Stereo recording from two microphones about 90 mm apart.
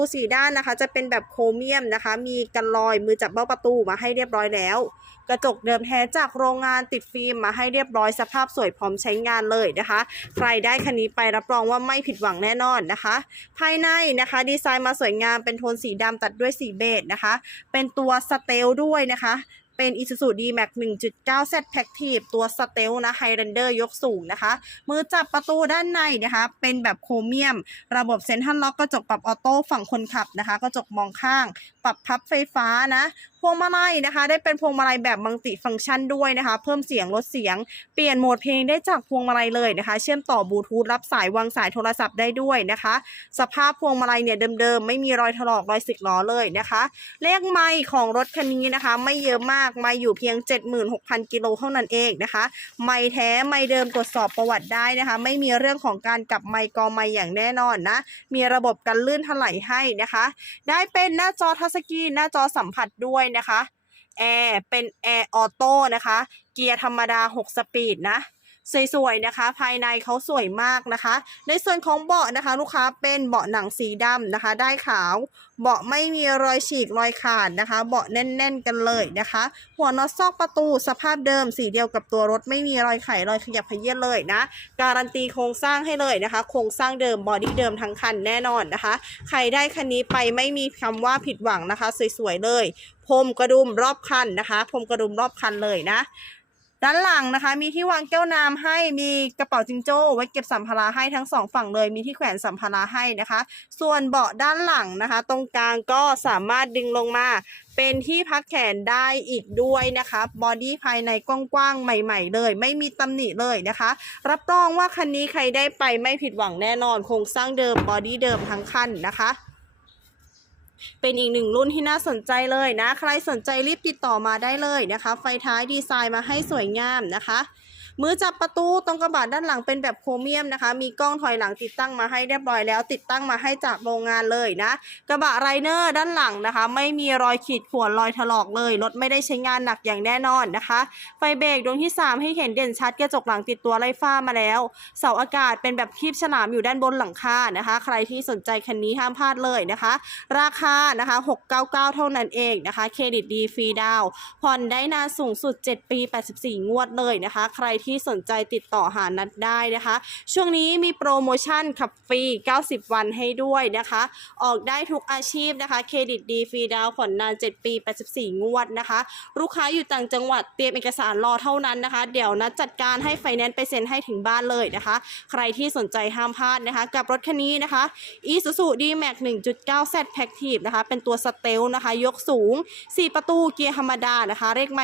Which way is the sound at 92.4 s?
5° right (ahead or behind).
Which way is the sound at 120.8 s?
55° right (ahead or behind).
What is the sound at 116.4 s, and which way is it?
Speech, 50° right (ahead or behind).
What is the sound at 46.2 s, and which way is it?
A woman's voice, 30° right (ahead or behind).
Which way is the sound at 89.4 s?
Centre (ahead or behind).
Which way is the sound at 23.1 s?
35° right (ahead or behind).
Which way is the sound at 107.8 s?
30° right (ahead or behind).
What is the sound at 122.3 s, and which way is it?
A woman's voice, 20° right (ahead or behind).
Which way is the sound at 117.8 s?
50° right (ahead or behind).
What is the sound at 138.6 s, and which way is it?
Speech, 40° right (ahead or behind).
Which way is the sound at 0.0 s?
30° right (ahead or behind).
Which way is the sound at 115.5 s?
10° right (ahead or behind).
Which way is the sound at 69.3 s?
30° right (ahead or behind).